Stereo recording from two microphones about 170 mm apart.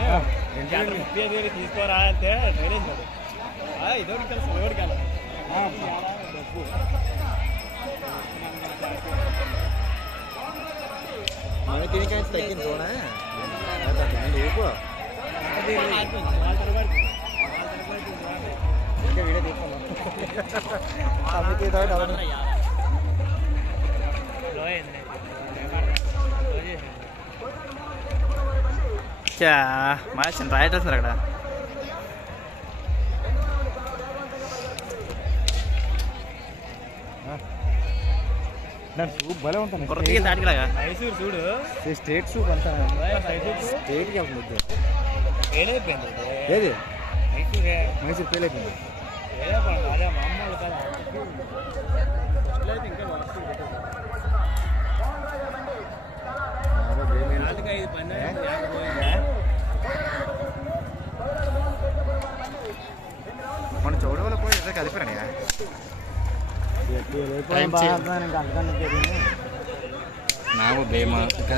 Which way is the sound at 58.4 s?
90° left.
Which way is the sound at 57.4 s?
90° left.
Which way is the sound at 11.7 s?
35° left (ahead or behind).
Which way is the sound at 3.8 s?
25° left (ahead or behind).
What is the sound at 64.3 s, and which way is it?
Whip, 15° right (ahead or behind).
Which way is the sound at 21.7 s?
30° right (ahead or behind).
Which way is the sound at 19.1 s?
30° left (ahead or behind).